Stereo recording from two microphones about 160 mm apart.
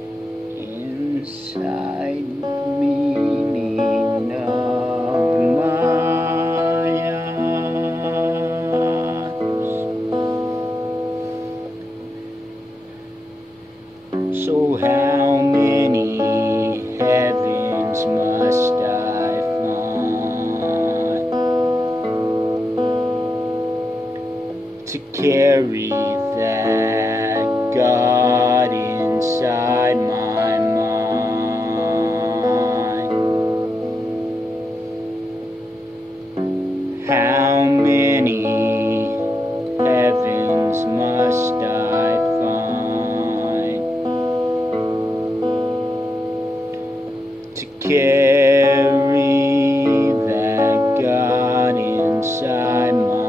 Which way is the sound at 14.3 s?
15° right (ahead or behind).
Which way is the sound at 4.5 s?
25° right (ahead or behind).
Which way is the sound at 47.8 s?
15° right (ahead or behind).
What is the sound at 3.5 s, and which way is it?
Music, centre (ahead or behind).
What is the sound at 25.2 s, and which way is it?
Music, 20° right (ahead or behind).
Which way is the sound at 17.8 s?
20° right (ahead or behind).